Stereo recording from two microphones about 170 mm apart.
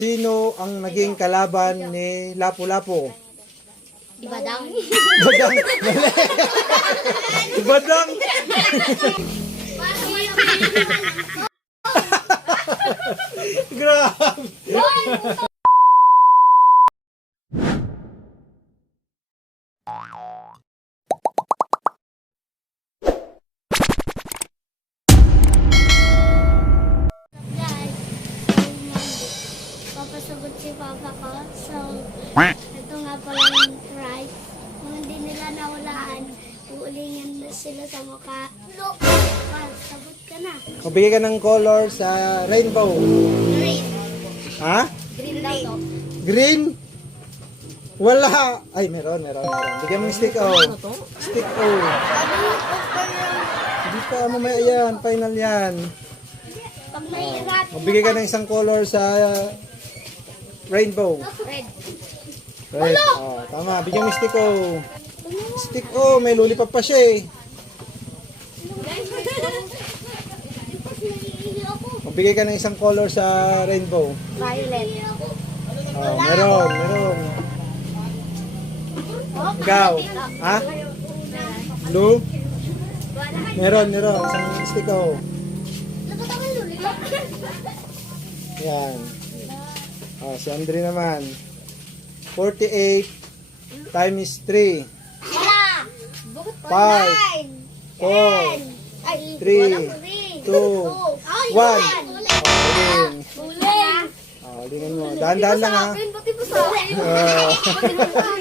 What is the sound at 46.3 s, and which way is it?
Speech, 20° left (ahead or behind).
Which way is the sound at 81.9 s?
40° left (ahead or behind).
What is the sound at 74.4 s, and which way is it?
Speech, 10° left (ahead or behind).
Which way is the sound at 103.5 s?
25° left (ahead or behind).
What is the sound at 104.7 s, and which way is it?
Speech, 15° left (ahead or behind).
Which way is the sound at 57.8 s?
10° left (ahead or behind).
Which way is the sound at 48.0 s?
30° left (ahead or behind).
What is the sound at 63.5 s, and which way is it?
Speech, 30° left (ahead or behind).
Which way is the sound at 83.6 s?
25° left (ahead or behind).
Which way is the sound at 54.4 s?
25° left (ahead or behind).